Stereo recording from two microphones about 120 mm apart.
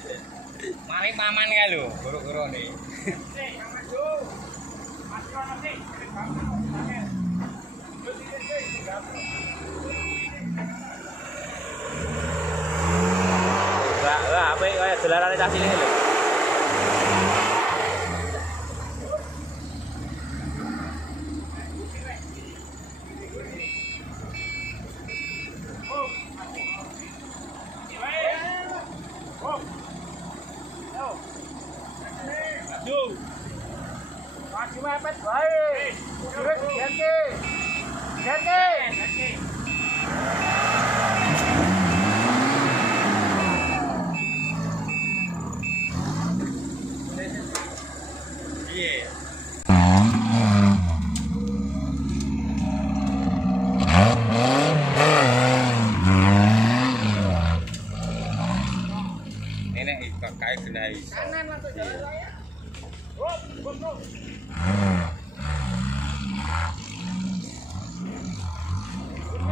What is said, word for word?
Mari paman kae lho, guru-gurune. Sik, Mas Jo. Mas Jo ana sik. Lah, apa kaya gelarane cah cilik lho. Maju mepet wae. Wis diganti. Diganti. Piye? Ini ikut kae genai. Kanan masuk jalan saya. Oh, betul.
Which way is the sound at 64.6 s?
20° left (ahead or behind).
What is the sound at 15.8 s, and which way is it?
Vehicle, 5° left (ahead or behind).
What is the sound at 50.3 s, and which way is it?
Vehicle, 5° left (ahead or behind).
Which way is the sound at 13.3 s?
5° left (ahead or behind).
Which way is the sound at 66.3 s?
10° left (ahead or behind).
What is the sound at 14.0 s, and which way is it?
Vehicle, 5° right (ahead or behind).